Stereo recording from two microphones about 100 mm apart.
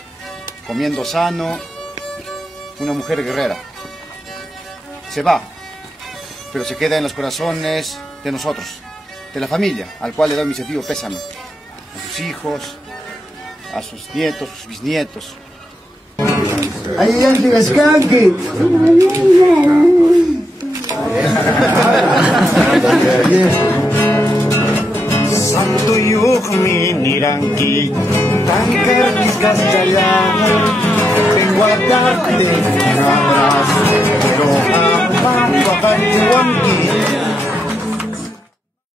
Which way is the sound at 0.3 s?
Centre (ahead or behind).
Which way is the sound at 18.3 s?
Centre (ahead or behind).